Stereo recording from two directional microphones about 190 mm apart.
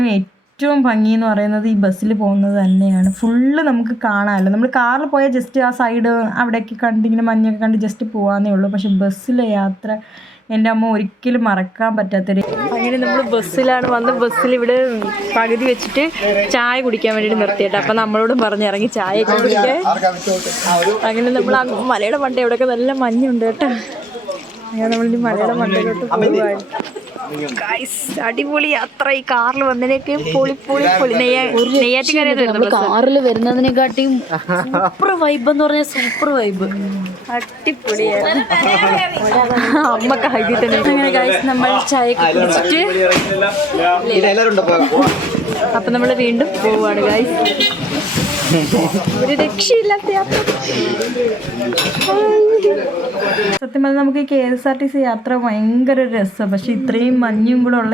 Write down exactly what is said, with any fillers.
ഏറ്റവും ഭംഗി എന്ന് പറയുന്നത് ഈ ബസ്സിൽ പോകുന്നത് തന്നെയാണ്. ഫുള്ള് നമുക്ക് കാണാമല്ലോ. നമ്മൾ കാറിൽ പോയാൽ ജസ്റ്റ് ആ സൈഡ് അവിടേക്ക് കണ്ട് ഇങ്ങനെ മഞ്ഞൊക്കെ കണ്ട് ജസ്റ്റ് പോകാമെന്നേ ഉള്ളൂ. പക്ഷെ ബസ്സിലെ യാത്ര എൻ്റെ അമ്മ ഒരിക്കലും മറക്കാൻ പറ്റാത്തൊരു. അങ്ങനെ നമ്മൾ ബസ്സിലാണ് വന്ന് ബസ്സിൽ ഇവിടെ പകുതി വെച്ചിട്ട് ചായ കുടിക്കാൻ വേണ്ടിയിട്ട് നിർത്തിയിട്ട് അപ്പം നമ്മളോടും പറഞ്ഞിറങ്ങി ചായ ഒക്കെ കുടിക്കാൻ. അങ്ങനെ നമ്മൾ ആ മലയുടെ മണ്ട ഇവിടെയൊക്കെ നല്ല മഞ്ഞുണ്ട് കേട്ടോ. അങ്ങനെ നമ്മളിനി മലയുടെ മണ്ടയിലോട്ട് പോവുകയാണ്. അടിപൊളി യാത്ര. ഈ കാറിൽ വന്നതിനൊക്കെ പൊളി പൊളി പൊളി. നെയ്യാറ്റിൻകരയിൽ കാറിൽ വരുന്നതിനെക്കാട്ടിയും സൂപ്പർ വൈബ് എന്ന് പറഞ്ഞാൽ സൂപ്പർ വൈബ്. അടിപൊളിയാണ്. അമ്മ കൈതി തന്നെ. അങ്ങനെ ഗൈസ് നമ്മൾ ചായ കുടിച്ചിട്ട് അപ്പൊ നമ്മൾ വീണ്ടും പോവാണ് ഗൈസ്. ഒരു രക്ഷയില്ലാത്ത യാത്ര. സത്യം പറഞ്ഞാൽ നമുക്ക് ഈ K S R T C യാത്ര ഭയങ്കര രസമാണ്. പക്ഷെ ഇത്രയും മഞ്ഞും കൂടെ ഉള്ള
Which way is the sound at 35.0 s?
30° left (ahead or behind).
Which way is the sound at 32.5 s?
30° right (ahead or behind).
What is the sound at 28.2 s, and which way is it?
Speech, centre (ahead or behind).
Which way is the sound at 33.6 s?
45° left (ahead or behind).